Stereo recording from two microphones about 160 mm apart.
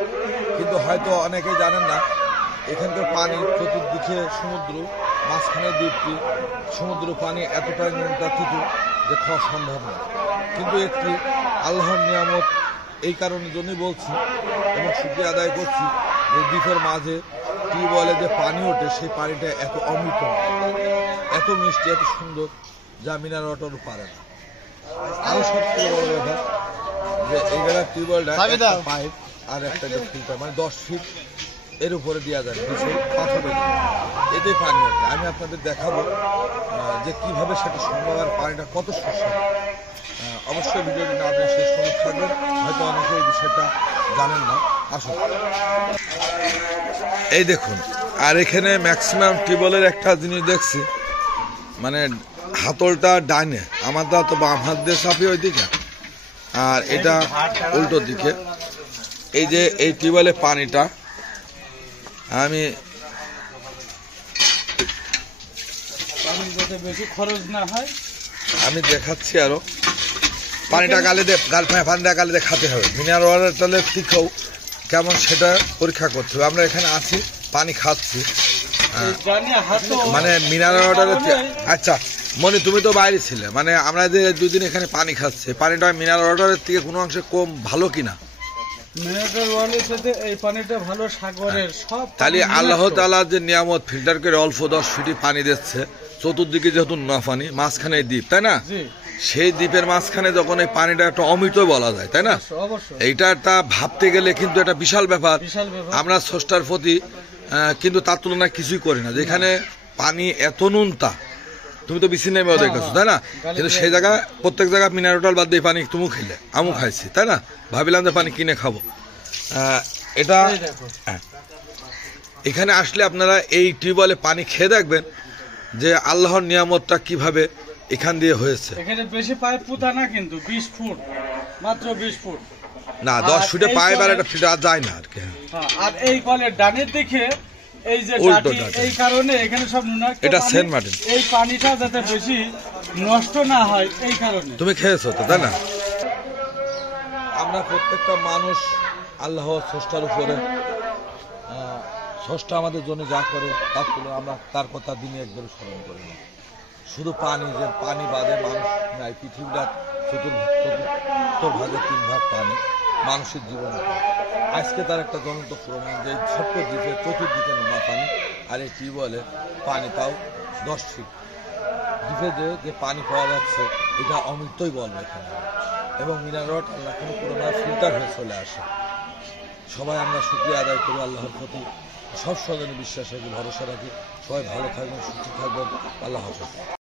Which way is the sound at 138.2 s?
Centre (ahead or behind).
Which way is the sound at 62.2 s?
5° left (ahead or behind).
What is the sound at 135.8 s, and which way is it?
A man's voice, centre (ahead or behind).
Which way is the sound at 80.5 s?
Centre (ahead or behind).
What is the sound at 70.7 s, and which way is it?
Speech, 5° left (ahead or behind).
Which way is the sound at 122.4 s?
Centre (ahead or behind).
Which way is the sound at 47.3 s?
Centre (ahead or behind).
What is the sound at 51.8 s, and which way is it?
A man's voice, 5° right (ahead or behind).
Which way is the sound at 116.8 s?
Centre (ahead or behind).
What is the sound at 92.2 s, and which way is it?
Speech, centre (ahead or behind).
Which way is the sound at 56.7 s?
Centre (ahead or behind).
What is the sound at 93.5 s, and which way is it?
A man's voice, centre (ahead or behind).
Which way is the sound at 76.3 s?
5° left (ahead or behind).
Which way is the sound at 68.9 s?
5° left (ahead or behind).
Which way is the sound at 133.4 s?
Centre (ahead or behind).